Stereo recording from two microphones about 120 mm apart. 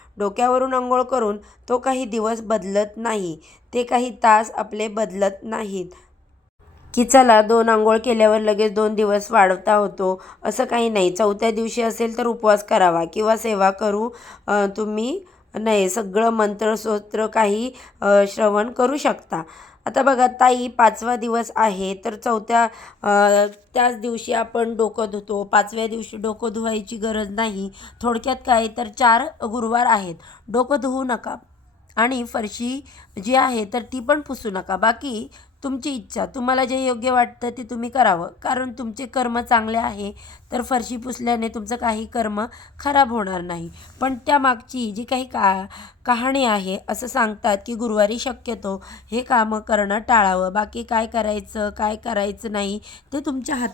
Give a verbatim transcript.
डोक्यावरून अंघोळ करून तो काही दिवस बदलत नाही, ते काही तास आपले बदलत नाहीत की चला दोन आंघोळ केल्यावर लगेच दोन दिवस वाढवता होतो, असं काही नाही. चौथ्या दिवशी असेल तर उपवास करावा किंवा सेवा करू तुम्ही नाही, सगळं मंत्र स्तोत्र काही श्रवण करू शकता. आता बघा ताई, पाचवा दिवस आहे तर चौथ्या त्याच दिवशी आपण डोकं धुतो. पाचव्या दिवशी डोकं धुवायची गरज नाही. थोडक्यात काय तर चार गुरुवार आहेत, डोकं धुवू नका आणि फरशी जी आहे तर ती पण पुसू नका. बाकी तुमची इच्छा, तुम्हाला जे योग्य वाटतं ते तुम्ही करावं, कारण तुमचे कर्म चांगले आहे तर फरशी पुसल्याने तुमचं काही कर्म खराब होणार नाही. पण त्यामागची जी काही का कहाणी आहे, असं सांगतात की गुरुवारी शक्यतो हे कामं करणं टाळावं. बाकी काय करायचं काय करायचं नाही ते तुमच्या हातात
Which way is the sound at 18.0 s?
Centre (ahead or behind).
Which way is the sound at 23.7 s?
55° left (ahead or behind).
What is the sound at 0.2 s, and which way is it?
Speech, centre (ahead or behind).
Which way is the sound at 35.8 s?
35° left (ahead or behind).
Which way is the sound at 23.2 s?
45° left (ahead or behind).